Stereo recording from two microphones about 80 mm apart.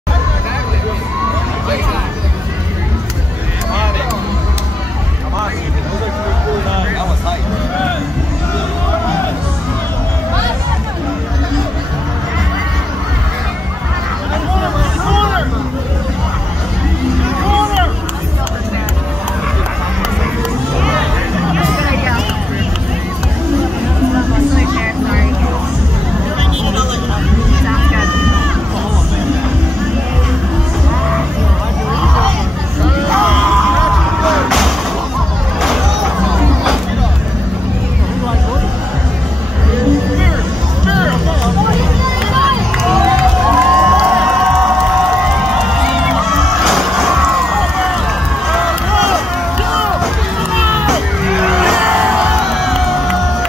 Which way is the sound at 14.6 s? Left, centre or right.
Centre.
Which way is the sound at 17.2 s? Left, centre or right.
Right.